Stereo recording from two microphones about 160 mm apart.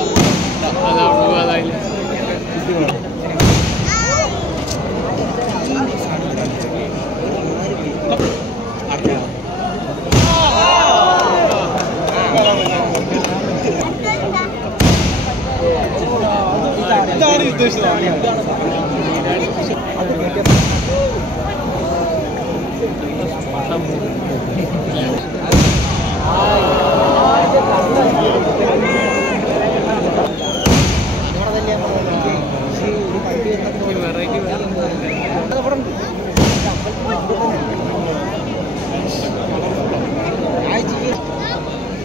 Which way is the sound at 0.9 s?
Centre (ahead or behind).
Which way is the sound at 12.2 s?
60° right (ahead or behind).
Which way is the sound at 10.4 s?
70° right (ahead or behind).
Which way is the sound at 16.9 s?
70° right (ahead or behind).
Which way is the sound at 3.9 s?
15° left (ahead or behind).